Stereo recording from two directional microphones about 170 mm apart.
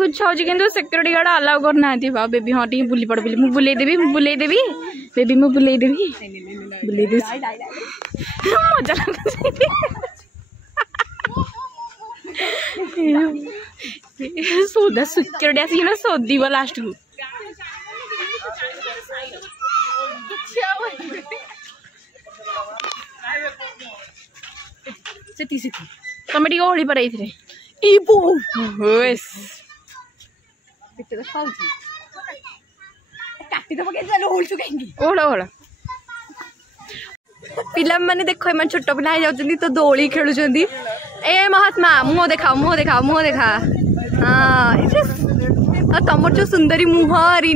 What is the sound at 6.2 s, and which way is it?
Speech, 40° left (ahead or behind).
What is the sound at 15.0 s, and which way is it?
Speech, 20° left (ahead or behind).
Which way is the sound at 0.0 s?
5° left (ahead or behind).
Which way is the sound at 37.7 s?
Centre (ahead or behind).